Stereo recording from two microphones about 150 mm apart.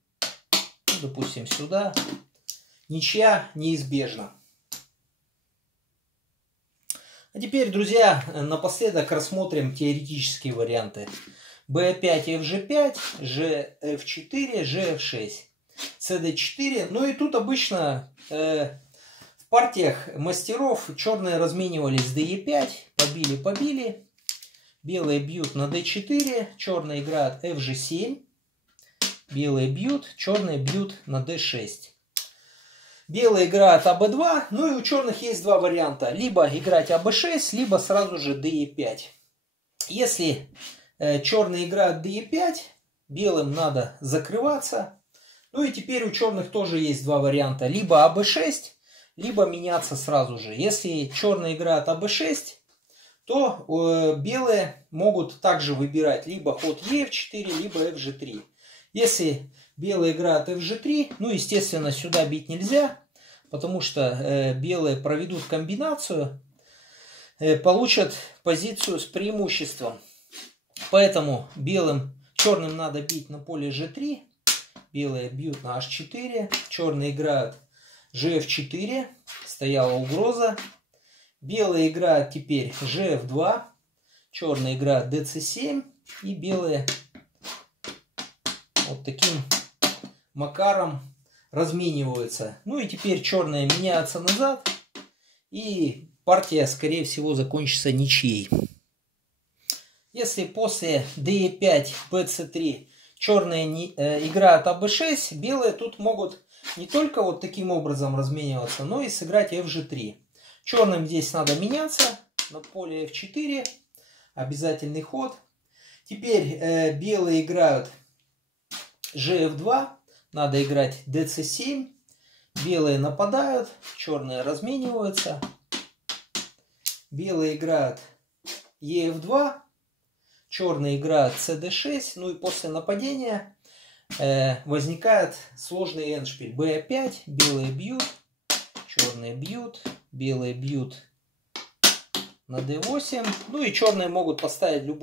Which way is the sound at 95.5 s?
45° right (ahead or behind).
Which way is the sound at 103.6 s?
35° right (ahead or behind).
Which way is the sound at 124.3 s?
45° right (ahead or behind).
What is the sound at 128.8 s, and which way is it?
Speech, 45° right (ahead or behind).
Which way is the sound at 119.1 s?
50° right (ahead or behind).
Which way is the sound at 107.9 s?
50° right (ahead or behind).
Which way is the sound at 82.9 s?
45° right (ahead or behind).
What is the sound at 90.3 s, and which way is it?
Speech, 50° right (ahead or behind).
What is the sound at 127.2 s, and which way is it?
Speech, 50° right (ahead or behind).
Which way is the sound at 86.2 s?
40° right (ahead or behind).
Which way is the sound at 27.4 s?
40° right (ahead or behind).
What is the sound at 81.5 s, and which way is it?
Speech, 45° right (ahead or behind).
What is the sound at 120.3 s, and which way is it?
Speech, 40° right (ahead or behind).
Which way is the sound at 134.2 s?
35° right (ahead or behind).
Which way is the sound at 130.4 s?
50° right (ahead or behind).